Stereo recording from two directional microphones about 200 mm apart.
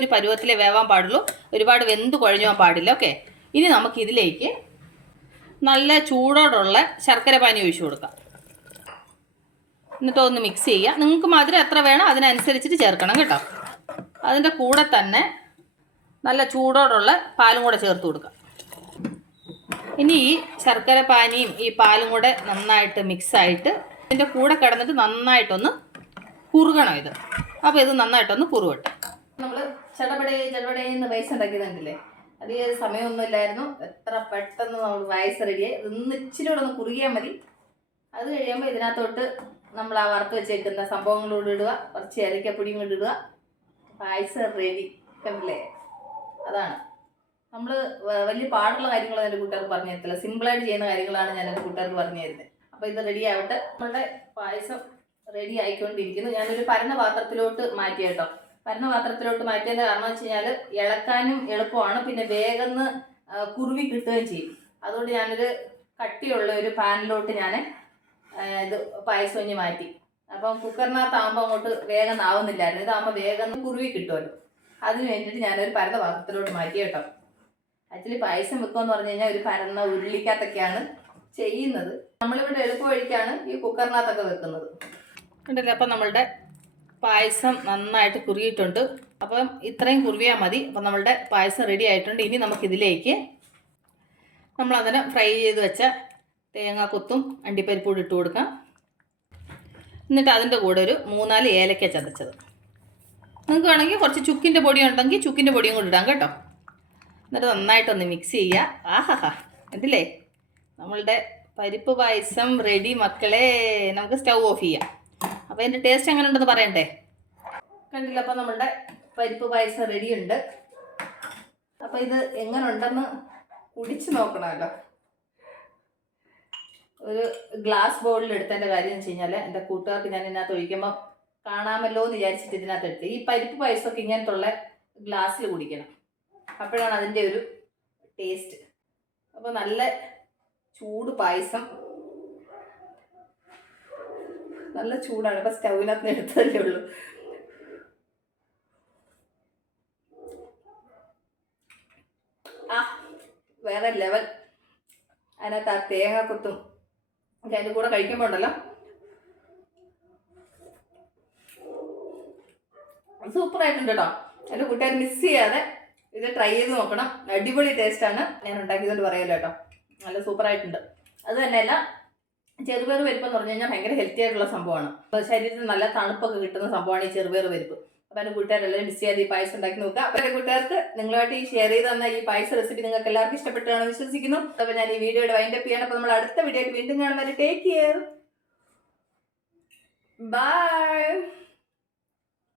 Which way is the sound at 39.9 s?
10° left (ahead or behind).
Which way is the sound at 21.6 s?
35° right (ahead or behind).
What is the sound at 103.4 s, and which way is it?
A woman's voice, 40° right (ahead or behind).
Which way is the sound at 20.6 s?
40° right (ahead or behind).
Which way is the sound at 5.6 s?
35° right (ahead or behind).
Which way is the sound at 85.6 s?
40° right (ahead or behind).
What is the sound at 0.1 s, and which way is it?
A woman's voice, 40° right (ahead or behind).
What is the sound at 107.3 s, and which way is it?
A woman's voice, 35° right (ahead or behind).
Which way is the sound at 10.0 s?
30° right (ahead or behind).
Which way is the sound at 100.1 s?
35° right (ahead or behind).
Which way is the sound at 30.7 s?
10° left (ahead or behind).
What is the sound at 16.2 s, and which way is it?
A woman's voice, 20° right (ahead or behind).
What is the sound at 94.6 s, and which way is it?
Speech, 40° right (ahead or behind).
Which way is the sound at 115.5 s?
35° right (ahead or behind).